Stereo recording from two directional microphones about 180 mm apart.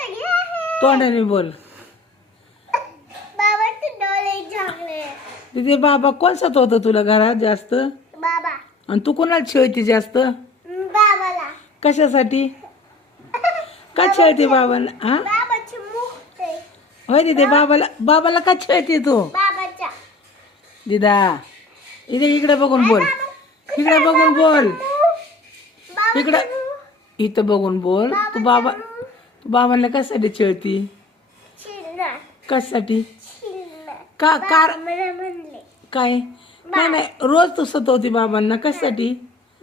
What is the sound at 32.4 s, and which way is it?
A woman's voice, 30° left (ahead or behind).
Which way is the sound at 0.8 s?
30° left (ahead or behind).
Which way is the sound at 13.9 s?
35° left (ahead or behind).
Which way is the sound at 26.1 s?
25° left (ahead or behind).